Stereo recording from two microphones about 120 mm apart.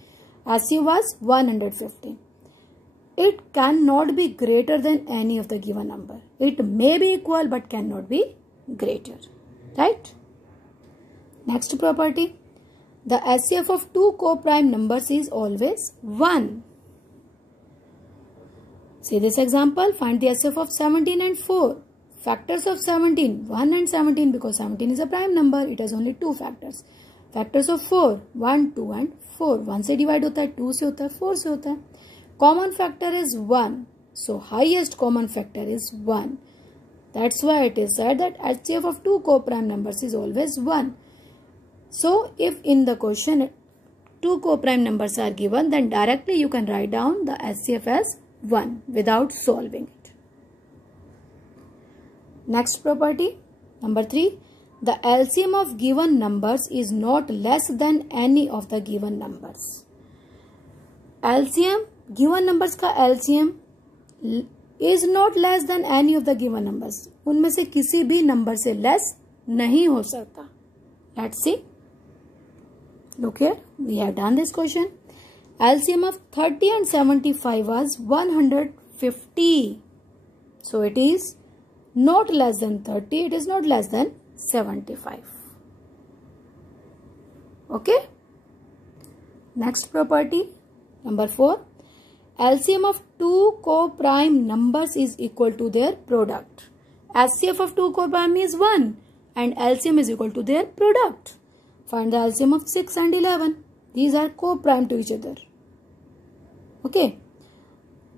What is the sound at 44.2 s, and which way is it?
A woman's voice, centre (ahead or behind).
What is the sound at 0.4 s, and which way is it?
Speech, 30° left (ahead or behind).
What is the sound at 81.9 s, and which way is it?
A woman's voice, 35° left (ahead or behind).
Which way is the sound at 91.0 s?
40° left (ahead or behind).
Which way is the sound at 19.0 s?
45° left (ahead or behind).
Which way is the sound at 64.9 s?
30° left (ahead or behind).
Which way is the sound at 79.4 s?
Centre (ahead or behind).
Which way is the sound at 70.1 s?
Centre (ahead or behind).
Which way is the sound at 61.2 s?
10° right (ahead or behind).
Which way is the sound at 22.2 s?
40° left (ahead or behind).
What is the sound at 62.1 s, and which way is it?
A woman's voice, 25° left (ahead or behind).